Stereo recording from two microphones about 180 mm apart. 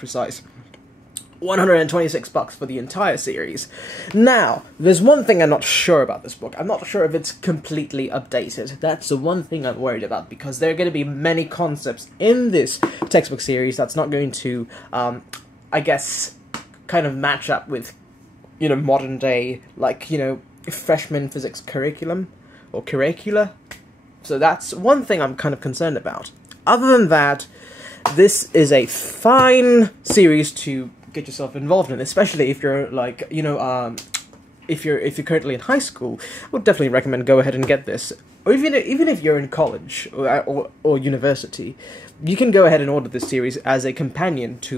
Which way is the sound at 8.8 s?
30° left (ahead or behind).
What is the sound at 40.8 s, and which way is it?
Speech, 25° left (ahead or behind).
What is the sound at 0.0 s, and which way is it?
Speech, centre (ahead or behind).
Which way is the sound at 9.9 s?
5° left (ahead or behind).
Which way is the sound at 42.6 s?
10° left (ahead or behind).